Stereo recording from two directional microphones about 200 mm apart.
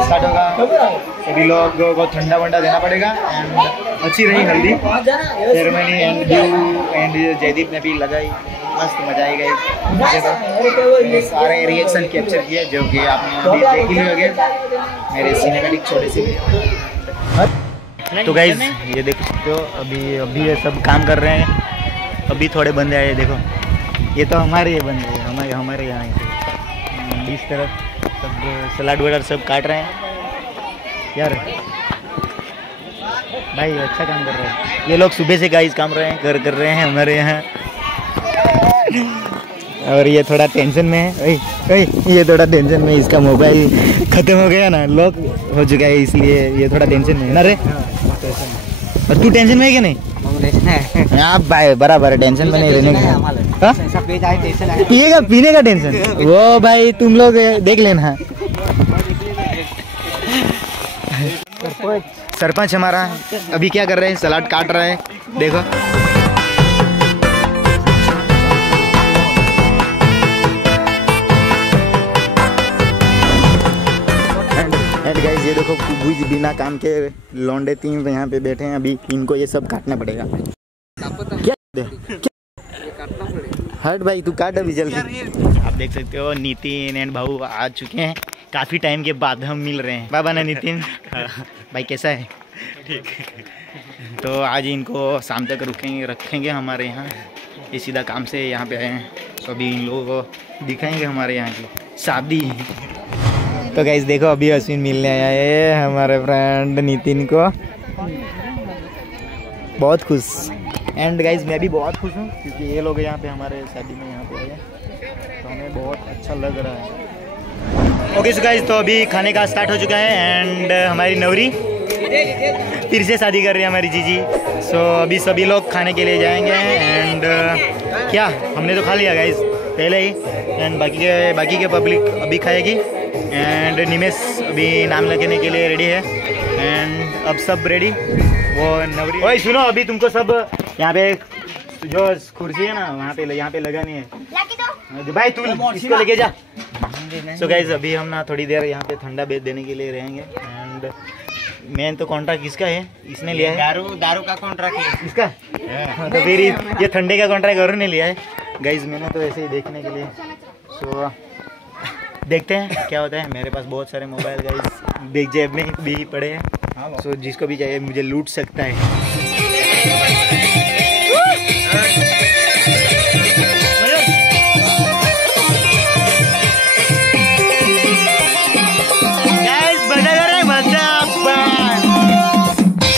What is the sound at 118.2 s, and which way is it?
Speech, centre (ahead or behind).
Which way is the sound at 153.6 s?
45° right (ahead or behind).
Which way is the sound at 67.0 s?
Centre (ahead or behind).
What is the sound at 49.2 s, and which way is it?
Speech, 45° right (ahead or behind).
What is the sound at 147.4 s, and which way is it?
Speech, 5° right (ahead or behind).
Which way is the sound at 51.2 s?
15° right (ahead or behind).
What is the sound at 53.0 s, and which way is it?
Speech, 15° left (ahead or behind).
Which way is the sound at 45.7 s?
55° right (ahead or behind).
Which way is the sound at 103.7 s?
Centre (ahead or behind).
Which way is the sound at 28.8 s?
Centre (ahead or behind).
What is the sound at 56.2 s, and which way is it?
A man's voice, 25° right (ahead or behind).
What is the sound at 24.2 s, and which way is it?
Speech, centre (ahead or behind).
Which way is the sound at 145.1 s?
Centre (ahead or behind).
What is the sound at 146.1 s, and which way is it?
Speech, 5° right (ahead or behind).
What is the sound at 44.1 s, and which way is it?
Speech, 50° right (ahead or behind).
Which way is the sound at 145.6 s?
15° left (ahead or behind).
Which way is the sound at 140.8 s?
20° right (ahead or behind).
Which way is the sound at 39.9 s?
Centre (ahead or behind).